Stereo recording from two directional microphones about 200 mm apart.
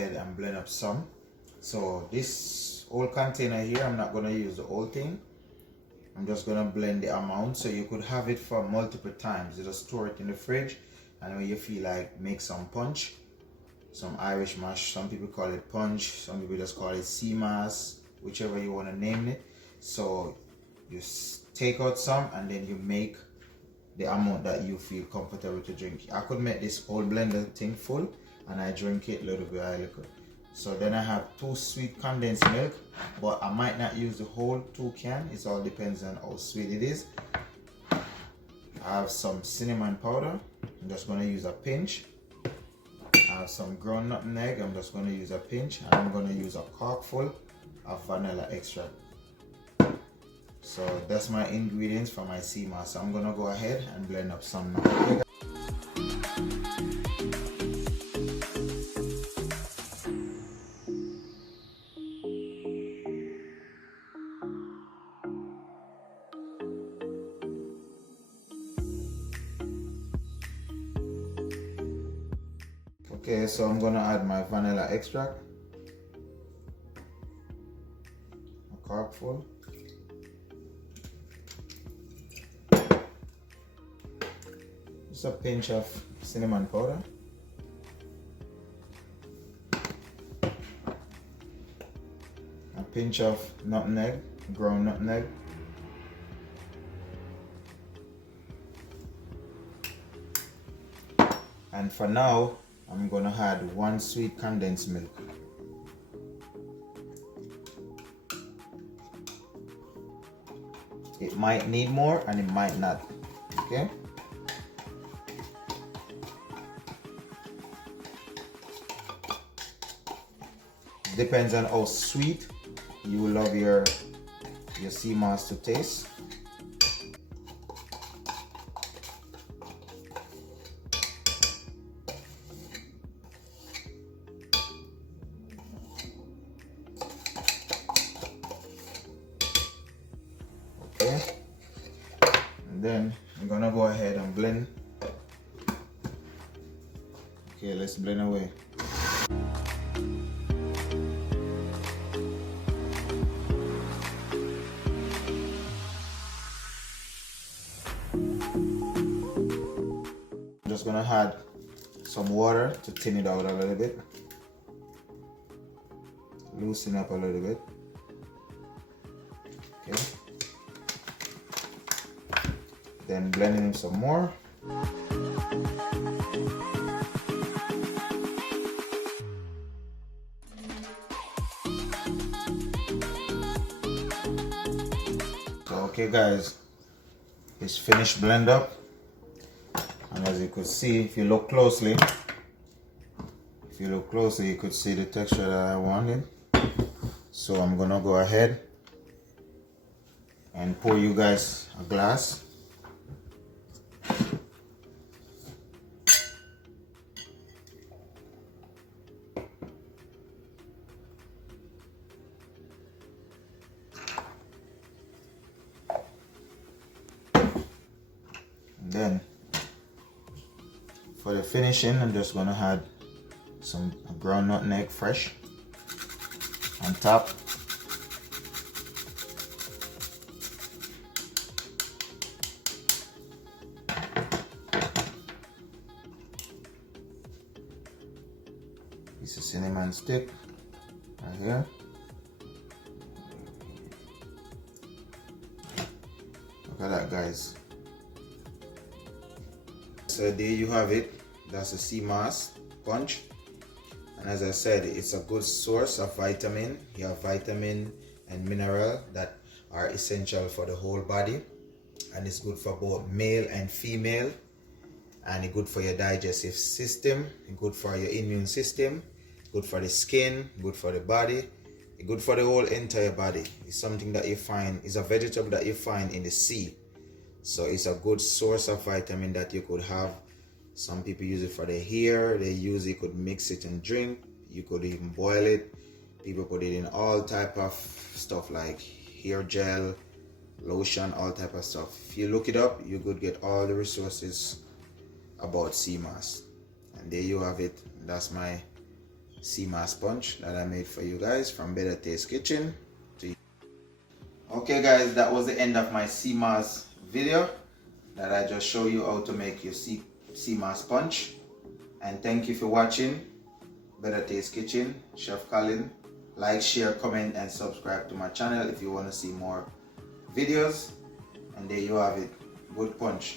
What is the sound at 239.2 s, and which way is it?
Speech, 25° right (ahead or behind).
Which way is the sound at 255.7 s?
45° left (ahead or behind).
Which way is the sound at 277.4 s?
40° left (ahead or behind).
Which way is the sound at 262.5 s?
55° left (ahead or behind).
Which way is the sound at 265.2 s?
50° left (ahead or behind).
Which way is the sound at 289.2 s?
45° left (ahead or behind).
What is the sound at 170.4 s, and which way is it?
Music, 15° right (ahead or behind).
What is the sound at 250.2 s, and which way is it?
Speech, 40° left (ahead or behind).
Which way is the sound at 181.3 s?
Centre (ahead or behind).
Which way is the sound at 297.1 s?
45° left (ahead or behind).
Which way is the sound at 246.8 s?
20° right (ahead or behind).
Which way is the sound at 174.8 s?
Centre (ahead or behind).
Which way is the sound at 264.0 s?
35° left (ahead or behind).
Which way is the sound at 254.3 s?
45° left (ahead or behind).